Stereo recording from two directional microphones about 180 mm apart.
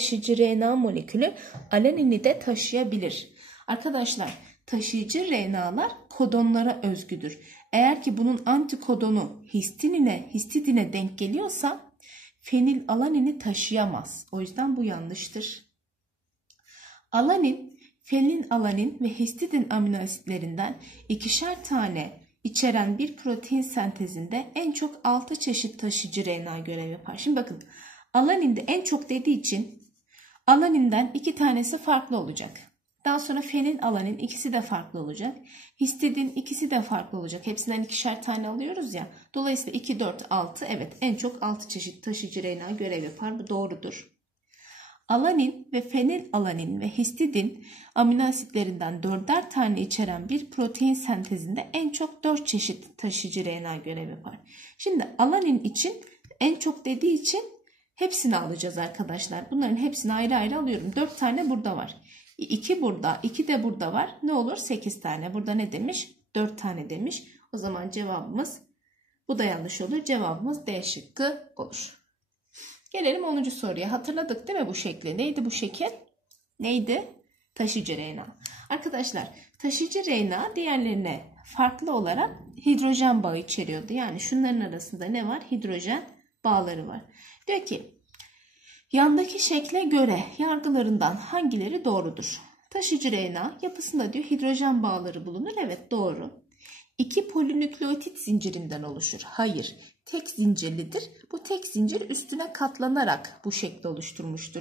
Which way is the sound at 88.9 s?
40° right (ahead or behind).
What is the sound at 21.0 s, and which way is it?
A woman's voice, 45° right (ahead or behind).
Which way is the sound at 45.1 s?
45° right (ahead or behind).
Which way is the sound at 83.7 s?
45° right (ahead or behind).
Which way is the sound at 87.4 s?
45° right (ahead or behind).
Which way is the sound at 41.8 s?
50° right (ahead or behind).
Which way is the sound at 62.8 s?
45° right (ahead or behind).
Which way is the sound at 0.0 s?
40° right (ahead or behind).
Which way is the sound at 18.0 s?
45° right (ahead or behind).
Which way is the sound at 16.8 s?
45° right (ahead or behind).